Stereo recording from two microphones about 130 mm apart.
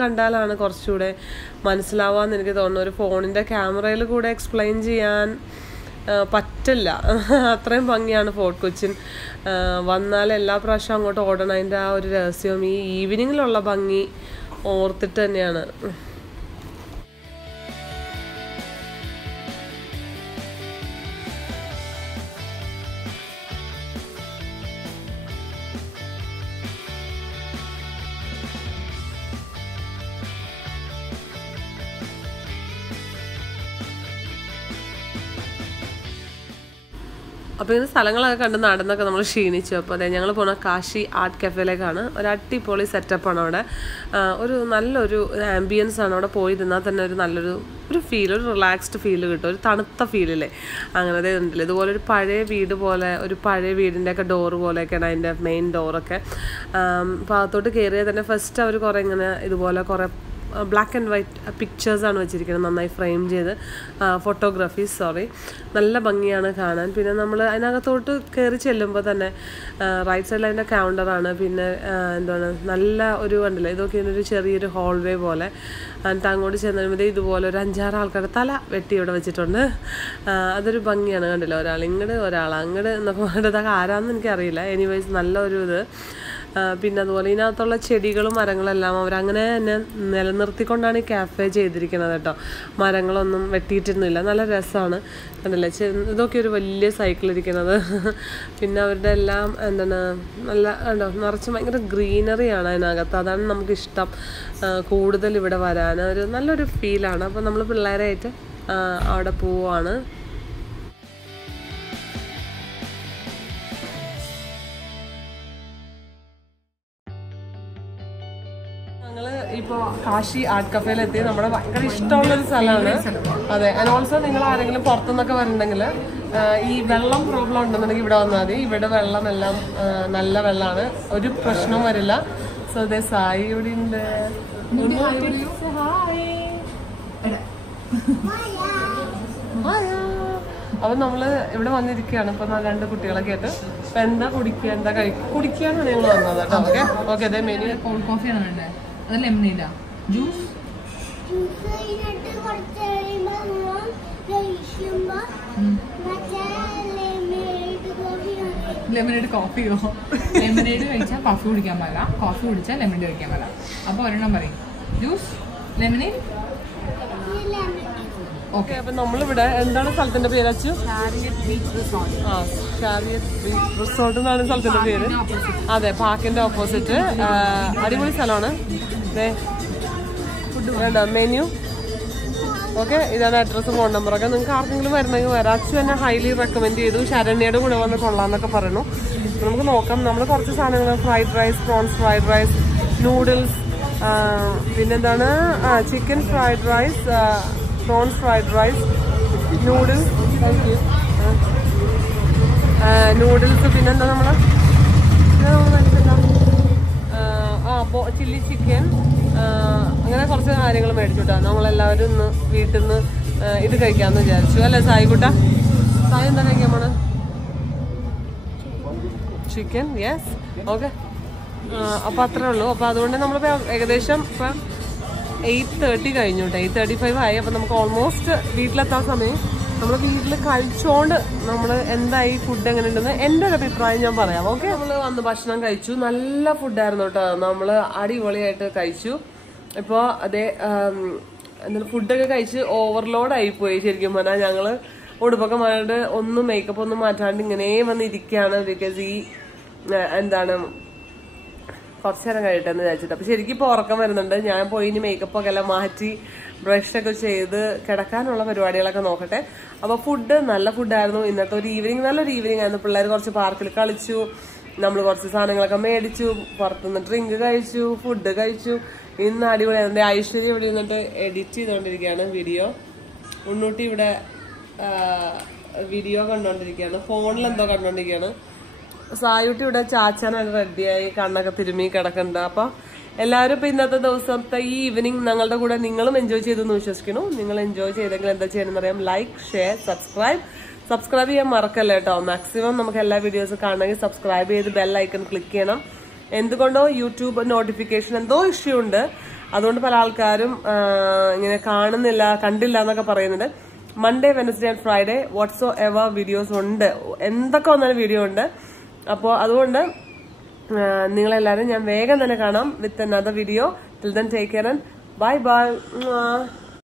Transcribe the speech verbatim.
കണ്ടാലാണ് കുറച്ചുകൂടെ മനസ്സിലാവാമെന്ന് എനിക്ക് തോന്നുന്നു. ഒരു ഫോണിൻ്റെ ക്യാമറയിൽ കൂടെ എക്സ്പ്ലെയിൻ ചെയ്യാൻ പറ്റില്ല, അത്രയും ഭംഗിയാണ് ഫോർട്ട് കൊച്ചിൻ. വന്നാൽ എല്ലാ പ്രാവശ്യം അങ്ങോട്ട് ഓടണം. അതിൻ്റെ ആ ഒരു രഹസ്യവും ഈ ഈവനിങ്ങിലുള്ള ഭംഗി ഓർത്തിട്ട് തന്നെയാണ്. അപ്പോൾ ഇങ്ങനെ സ്ഥലങ്ങളൊക്കെ കണ്ട് നടന്നൊക്കെ നമ്മൾ ക്ഷീണിച്ചു. അപ്പോൾ അതെ ഞങ്ങൾ പോകുന്ന കാശി ആർട്ട് കഫേയിലേക്കാണ്. ഒരു അടിപൊളി സെറ്റപ്പാണ് അവിടെ. ഒരു നല്ലൊരു ആംബിയൻസ് ആണ് അവിടെ. പോയി നിന്നാൽ തന്നെ ഒരു നല്ലൊരു ഒരു ഫീൽ, ഒരു റിലാക്സ്ഡ് ഫീൽ കിട്ടും, ഒരു തണുത്ത ഫീലില്ലേ അങ്ങനെ അതേ ഉണ്ടല്ലോ. ഇതുപോലെ ഒരു പഴയ വീട് പോലെ, ഒരു പഴയ വീടിൻ്റെയൊക്കെ ഡോറ് പോലെയൊക്കെയാണ് അതിൻ്റെ മെയിൻ ഡോറൊക്കെ. ഭാഗത്തോട്ട് കയറിയാൽ തന്നെ ഫസ്റ്റ് അവർ കുറേ ഇങ്ങനെ ഇതുപോലെ കുറേ ബ്ലാക്ക് ആൻഡ് വൈറ്റ് പിക്ചേഴ്സാണ് വെച്ചിരിക്കുന്നത്, നന്നായി ഫ്രെയിം ചെയ്ത്. ഫോട്ടോഗ്രാഫീസ് സോറി നല്ല ഭംഗിയാണ് കാണാൻ. പിന്നെ നമ്മൾ അതിനകത്തോട്ട് കയറി ചെല്ലുമ്പോൾ തന്നെ റൈറ്റ് സൈഡിൽ അതിൻ്റെ കൗണ്ടറാണ്. പിന്നെ എന്താണ് നല്ല ഒരു കണ്ടില്ല, ഇതൊക്കെ ഒരു ചെറിയൊരു ഹോൾവേ പോലെ. എന്നിട്ട് അങ്ങോട്ട് ചെന്നുമ്പോൾ ഇതുപോലെ ഒരു അഞ്ചാറ് ആൾക്കാരുടെ തല വെട്ടി ഇവിടെ വെച്ചിട്ടുണ്ട്. അതൊരു ഭംഗിയാണ് കണ്ടില്ല, ഒരാൾ ഇങ്ങോട്ട് ഒരാൾ അങ്ങോട്ട് എന്നൊക്കെ പറഞ്ഞിട്ടതൊക്കെ ആരാണെന്ന് എനിക്കറിയില്ല. എനിവേസ് നല്ലൊരു ഇത്. പിന്നെ അതുപോലെ ഇതിനകത്തുള്ള ചെടികളും മരങ്ങളെല്ലാം അവരങ്ങനെ തന്നെ നിലനിർത്തിക്കൊണ്ടാണ് ഈ കാഫേ ചെയ്തിരിക്കുന്നത് കേട്ടോ. മരങ്ങളൊന്നും വെട്ടിയിട്ടൊന്നുമില്ല, നല്ല രസമാണ് കണ്ടില്ലേ. ഇതൊക്കെ ഒരു വലിയ സൈക്കിൾ ഇരിക്കുന്നത്. പിന്നെ അവരുടെ എല്ലാം എന്താണ് നല്ല കണ്ടോ നിറച്ച് ഭയങ്കര ഗ്രീനറിയാണ് അതിനകത്ത്. അതാണ് നമുക്കിഷ്ടം കൂടുതൽ ഇവിടെ വരാൻ, ഒരു നല്ലൊരു ഫീലാണ്. അപ്പോൾ നമ്മൾ പിള്ളേരായിട്ട് അവിടെ പോവുകയാണ്. ഇപ്പോൾ കാശി ആർട്ട് കഫേയിലെത്തി. നമ്മുടെ ഭയങ്കര ഇഷ്ടമുള്ളൊരു സ്ഥലമാണ്. അതെ, ആൻഡ് ഓൾസോ നിങ്ങൾ ആരെങ്കിലും പുറത്തുനിന്നൊക്കെ വരുന്നുണ്ടെങ്കിൽ ഈ വെള്ളം പ്രോബ്ലം ഉണ്ടെന്നുണ്ടെങ്കിൽ ഇവിടെ വന്നാൽ മതി. ഇവിടെ വെള്ളം എല്ലാം നല്ല വെള്ളമാണ്, ഒരു പ്രശ്നവും വരില്ല. സോ ദേ സായി ഇവിടെ ഉണ്ട്. അപ്പം നമ്മൾ ഇവിടെ വന്നിരിക്കുകയാണ് ഇപ്പം രണ്ട് കുട്ടികളൊക്കെ ആയിട്ട്. അപ്പം എന്താ കുടിക്കുക, എന്താ കഴിക്കുക, കുടിക്കാനാണ് ഞങ്ങൾ വന്നത് കേട്ടോ. ഓക്കെ ഓക്കെ അതെ മെനു കോൾഡ് കോഫിയാണ് വേണ്ടത്. അതല്ല എമ്മനില്ല ജ്യൂസ് ലെമനേഡ് കോഫിയോ? ലെമനേഡ് കഴിച്ചാൽ കോഫി കുടിക്കാൻ പാടില്ല, കോഫി കുടിച്ചാൽ ലെമനേഡ് കഴിക്കാൻ പാടില്ല. അപ്പോൾ ഒരെണ്ണം പറയും ജ്യൂസ് ലെമനേഡ് ഓക്കെ, അപ്പൊ നമ്മളിവിടെ എന്താണ് സ്ഥലത്തിന്റെ പേര് അച്ചു? ആ, ഷാരിയറ്റ് ബീച്ച് റിസോർട്ട് എന്നാണ് സ്ഥലത്തിന്റെ പേര്. അതെ, പാർക്കിന്റെ ഓപ്പോസിറ്റ്. അടിപൊളി സ്ഥലമാണ്. വേണ്ട മെനു. ഓക്കെ, ഇതാണ് അഡ്രസ്സും ഫോൺ നമ്പറൊക്കെ. നിങ്ങൾക്ക് ആർക്കെങ്കിലും വരണമെങ്കിൽ വരാം. അച്ചു എന്നെ ഹൈലി റെക്കമെൻഡ് ചെയ്തു. ശരണ്യയുടെ കൂടെ വന്ന് കൊള്ളാന്നൊക്കെ പറയുന്നു. നമുക്ക് നോക്കാം. നമ്മൾ കുറച്ച് സാധനങ്ങൾ, fried rice, prawns fried rice, noodles, പിന്നെന്താണ് chicken fried rice, prawns fried rice, noodles, noodles, പിന്നെന്താ നമ്മൾ ആ ചില്ലി ചിക്കൻ, അങ്ങനെ കുറച്ച് കാര്യങ്ങൾ മേടിച്ചുട്ടാ. നമ്മളെല്ലാവരും ഇന്ന് വീട്ടിൽ നിന്ന് ഇത് കഴിക്കാമെന്ന് വിചാരിച്ചു. അല്ലേ സായിക്കുട്ട? സായി എന്താ കഴിക്കാൻ പോണേ? ചിക്കൻ. Yes, okay. അപ്പം അത്രേ ഉള്ളൂ. അപ്പം അതുകൊണ്ട് നമ്മളിപ്പോൾ ഏകദേശം ഇപ്പം എയ്റ്റ് തേർട്ടി കഴിഞ്ഞു കേട്ടോ. എയ്റ്റ് തേർട്ടി ഫൈവ് ആയി. അപ്പം നമുക്ക് ഓൾമോസ്റ്റ് വീട്ടിലെത്താൻ സമയം. നമ്മൾ വീട്ടിൽ കഴിച്ചോണ്ട് നമ്മൾ എന്തായി ഫുഡ് എങ്ങനെ ഉണ്ടെന്ന് എൻ്റെ ഒരു അഭിപ്രായം ഞാൻ പറയാം. ഓക്കെ, നമ്മൾ വന്ന് ഭക്ഷണം കഴിച്ചു. നല്ല ഫുഡായിരുന്നു കേട്ടോ. നമ്മൾ അടിപൊളിയായിട്ട് കഴിച്ചു. ഇപ്പോൾ അതേ എന്താ ഫുഡൊക്കെ കഴിച്ച് ഓവർലോഡ് ആയിപ്പോയി ശരിക്കും പറഞ്ഞാൽ. ഞങ്ങൾ ഉടുപ്പൊക്കെ മാറിയിട്ട് ഒന്നും മേക്കപ്പ് ഒന്നും മാറ്റാണ്ട് ഇങ്ങനെ വന്നിരിക്കുകയാണ്. ബിക്കോസ് ഈ എന്താണ് കുറച്ചു നേരം കഴിയട്ടെന്ന് വിചാരിച്ചിട്ട്. അപ്പൊ ശരിക്കും ഇപ്പൊ ഉറക്കം വരുന്നുണ്ട്. ഞാൻ പോയി ഇനി മേക്കപ്പ് ഒക്കെ എല്ലാം മാറ്റി ബ്രഷൊക്കെ ചെയ്ത് കിടക്കാനുള്ള പരിപാടികളൊക്കെ നോക്കട്ടെ. അപ്പൊ ഫുഡ് നല്ല ഫുഡായിരുന്നു. ഇന്നത്തെ ഒരു ഈവനിങ് നല്ലൊരു ഈവനിങ് ആയിരുന്നു. പിള്ളേർ കുറച്ച് പാർക്കിൽ കളിച്ചു, നമ്മൾ കുറച്ച് സാധനങ്ങളൊക്കെ മേടിച്ചു, പുറത്തുനിന്ന് ഡ്രിങ്ക് കഴിച്ചു, ഫുഡ് കഴിച്ചു. ഇന്ന് അടിപൊളിയായിരുന്നു. ഐശ്വര്യ ഇവിടെ നിന്നിട്ട് എഡിറ്റ് ചെയ്തുകൊണ്ടിരിക്കുകയാണ് വീഡിയോ. ഉണ്ണൂട്ടി ഇവിടെ വീഡിയോ കണ്ടോണ്ടിരിക്കുകയാണ്, ഫോണിൽ എന്തോ കണ്ടോണ്ടിരിക്കുകയാണ്. സായുട്ടി ഇവിടെ ചാച്ചാനായിട്ട് റെഡിയായി കണ്ണൊക്കെ തിരുമ്മി കിടക്കണ്ട. അപ്പൊ എല്ലാവരും ഇപ്പൊ ഇന്നത്തെ ദിവസത്തെ ഈ ഈവനിങ് ഞങ്ങളുടെ കൂടെ നിങ്ങളും എൻജോയ് ചെയ്തെന്ന് വിശ്വസിക്കുന്നു. നിങ്ങൾ എൻജോയ് ചെയ്തെങ്കിൽ എന്താ ചെയ്യണമെന്ന് അറിയാം. ലൈക്ക്, ഷെയർ, സബ്സ്ക്രൈബ് സബ്സ്ക്രൈബ് ചെയ്യാൻ മറക്കല്ല കേട്ടോ. മാക്സിമം നമുക്ക് എല്ലാ വീഡിയോസും കാണണമെങ്കിൽ സബ്സ്ക്രൈബ് ചെയ്ത് ബെൽ ഐക്കൺ ക്ലിക്ക് ചെയ്യണം. എന്തുകൊണ്ടോ യൂട്യൂബ് നോട്ടിഫിക്കേഷൻ എന്തോ ഇഷ്യൂ ഉണ്ട്. അതുകൊണ്ട് പല ആൾക്കാരും ഇങ്ങനെ കാണുന്നില്ല, കണ്ടില്ല എന്നൊക്കെ പറയുന്നുണ്ട്. Monday, Wednesday and Friday വാട്ട്സോ ever videos ഉണ്ട്. എന്തൊക്കെ വന്നാലും വീഡിയോ ഉണ്ട്. അപ്പോൾ അതുകൊണ്ട് നിങ്ങളെല്ലാവരും ഞാൻ വേഗം തന്നെ കാണാം with another video. Till then take care and bye bye.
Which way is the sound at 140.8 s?
5° right (ahead or behind).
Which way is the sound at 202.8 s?
15° right (ahead or behind).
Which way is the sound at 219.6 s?
5° left (ahead or behind).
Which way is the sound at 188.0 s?
20° right (ahead or behind).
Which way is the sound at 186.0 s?
Centre (ahead or behind).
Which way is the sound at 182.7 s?
15° left (ahead or behind).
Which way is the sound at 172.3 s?
40° left (ahead or behind).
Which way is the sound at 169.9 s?
30° left (ahead or behind).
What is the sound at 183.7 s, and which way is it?
Speech, centre (ahead or behind).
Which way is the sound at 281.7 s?
5° right (ahead or behind).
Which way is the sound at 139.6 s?
30° left (ahead or behind).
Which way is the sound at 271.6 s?
70° left (ahead or behind).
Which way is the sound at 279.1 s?
25° left (ahead or behind).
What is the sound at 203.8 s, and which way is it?
Vehicle, 20° right (ahead or behind).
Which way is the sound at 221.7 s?
5° right (ahead or behind).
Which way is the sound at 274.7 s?
90° left.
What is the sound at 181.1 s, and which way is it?
Speech, 15° left (ahead or behind).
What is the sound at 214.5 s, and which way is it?
Speech, 5° left (ahead or behind).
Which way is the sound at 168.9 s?
Centre (ahead or behind).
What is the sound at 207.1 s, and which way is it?
Music, 10° right (ahead or behind).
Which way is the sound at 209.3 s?
10° right (ahead or behind).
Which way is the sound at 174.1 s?
10° left (ahead or behind).